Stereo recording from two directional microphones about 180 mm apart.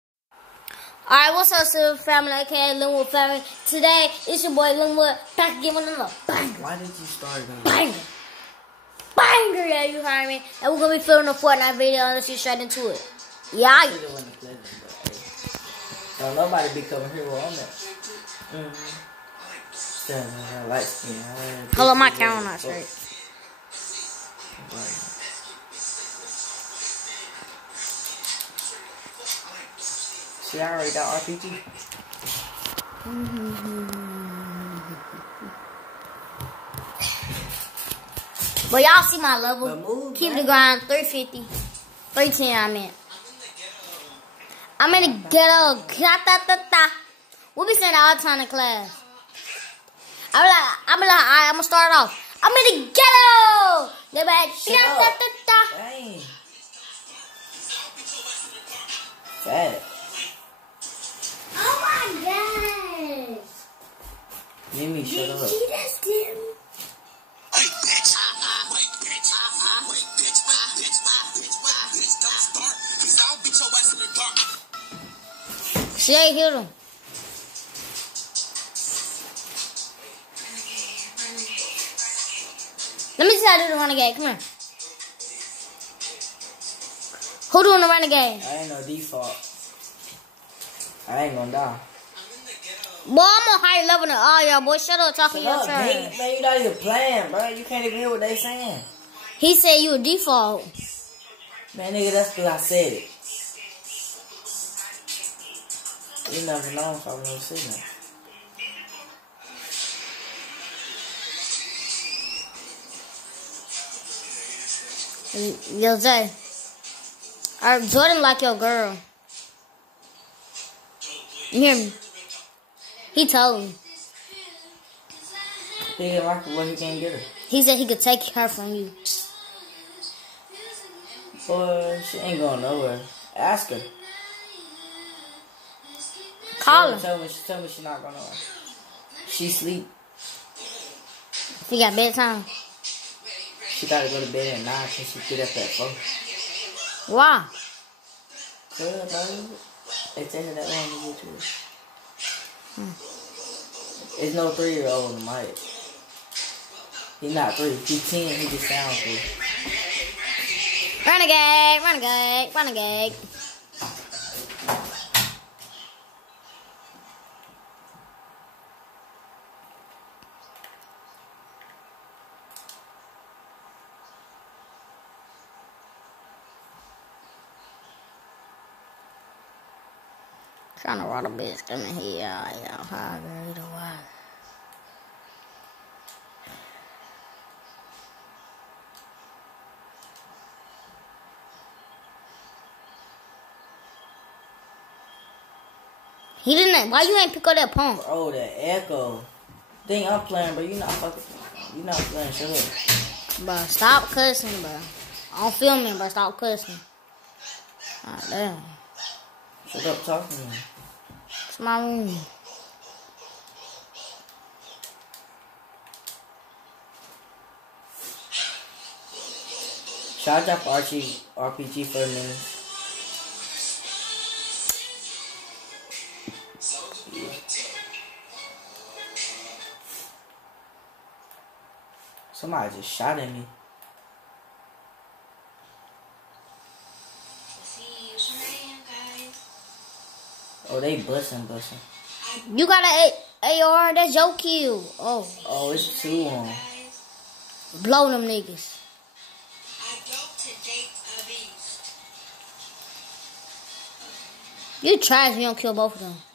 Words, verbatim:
Alright, what's up, Silver Family? aka Linwood Family. Today, it's your boy Linwood back again with another banger. Why did you start going? Banger. Banger, yeah, you heard me. And we're going to be filming a Fortnite video and let's get straight into it. Yeah. Don't nobody be coming here on that. Mm-hmm. Light skin. Hold on, my camera not straight. See, I already got R P G. But y'all see my level. Move, Keep man. the grind, three fifty. three ten, I meant. I'm in the ghetto. We'll be saying that all the time in class. I'm like, I'm like, alright, I'm gonna start it off. I'm in the ghetto. They're like, dang. Fat. Oh my gosh. Jimmy, shut up. Did you see that, Tim? Wait, bitch. Wait, bitch. Wait, bitch. Bitch, bitch, bitch, don't start. Cause I'll beat your ass in the dark. She ain't hit him. Let me see how to do the renegade. Come here. Who doing the renegade? I ain't no default. I ain't gonna die. Boy, I'm on higher level than all y'all, boy. Shut up talking your turn. Man, you not even playing, bro. You can't even hear what they saying. He said you a default. Man, nigga, that's because I said it. You never know if I was never sitting there. Yo, Zay. Alright, Jordan like your girl. You hear me? He told me. He didn't like her, but he can't get her. He said he could take her from you. Boy, she ain't going nowhere. Ask her. Call her. Tell me, she tell me she's not going nowhere. She sleep. She got bedtime. She gotta go to bed at nine since she get up at four. Why? Good, baby. They tell her that long to get to it. Hmm. There's no three-year-old in the mic. He's not three. He's ten. He just sounds three. Renegade, renegade, renegade. Trying to rot a bitch in the head, yeah, high grade or what? He didn't. Why you ain't pick up that pump? Oh, that echo. Thing I'm playing, but you not fucking. You not playing, shut up. Bro, stop cussing, bro. I don't feel me, bro. Stop cussing. Alright, damn. Shut up talking to me. It's my room. Should I drop Archie R P G for a minute? Yeah. Somebody just shot at me. Oh, they busting, busting. You got an A R? That's your kill. Oh. Oh, it's two on. Blow them niggas. You trash if you don't kill both of them.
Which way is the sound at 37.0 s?
25° right (ahead or behind).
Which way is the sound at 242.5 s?
25° left (ahead or behind).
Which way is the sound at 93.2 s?
35° left (ahead or behind).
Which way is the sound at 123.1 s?
30° left (ahead or behind).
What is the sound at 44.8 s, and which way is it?
A woman's voice, 20° left (ahead or behind).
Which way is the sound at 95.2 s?
15° left (ahead or behind).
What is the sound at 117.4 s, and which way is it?
A woman's voice, 15° left (ahead or behind).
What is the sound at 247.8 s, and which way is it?
A woman's voice, 25° left (ahead or behind).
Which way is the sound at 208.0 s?
25° left (ahead or behind).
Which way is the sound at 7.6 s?
30° left (ahead or behind).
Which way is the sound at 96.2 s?
30° left (ahead or behind).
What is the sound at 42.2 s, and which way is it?
A woman's voice, 15° left (ahead or behind).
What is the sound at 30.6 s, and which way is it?
A woman's voice, 15° left (ahead or behind).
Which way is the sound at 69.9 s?
15° right (ahead or behind).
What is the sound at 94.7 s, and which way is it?
Speech, 35° left (ahead or behind).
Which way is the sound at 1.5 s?
15° left (ahead or behind).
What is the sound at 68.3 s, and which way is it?
Music, centre (ahead or behind).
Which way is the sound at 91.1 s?
35° left (ahead or behind).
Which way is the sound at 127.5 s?
25° left (ahead or behind).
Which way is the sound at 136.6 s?
15° left (ahead or behind).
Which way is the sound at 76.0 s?
20° left (ahead or behind).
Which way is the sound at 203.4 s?
20° left (ahead or behind).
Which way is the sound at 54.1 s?
15° left (ahead or behind).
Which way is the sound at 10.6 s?
25° left (ahead or behind).